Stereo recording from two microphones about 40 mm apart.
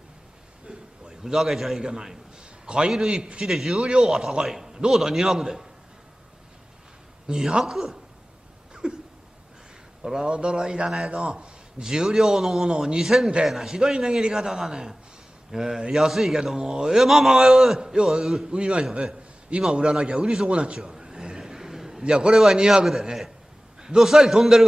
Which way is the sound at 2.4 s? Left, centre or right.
Right.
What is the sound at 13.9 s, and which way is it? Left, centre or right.
Speech, centre.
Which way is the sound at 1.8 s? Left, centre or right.
Centre.